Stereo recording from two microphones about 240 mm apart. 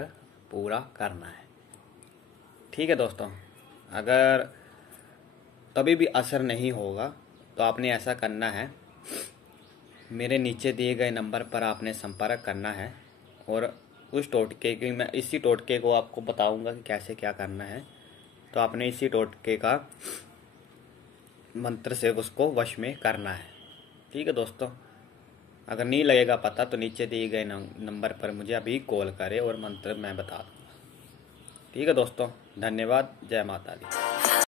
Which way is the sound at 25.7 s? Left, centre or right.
Centre.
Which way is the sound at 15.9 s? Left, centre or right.
Left.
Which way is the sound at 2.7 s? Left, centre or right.
Centre.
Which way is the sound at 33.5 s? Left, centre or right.
Left.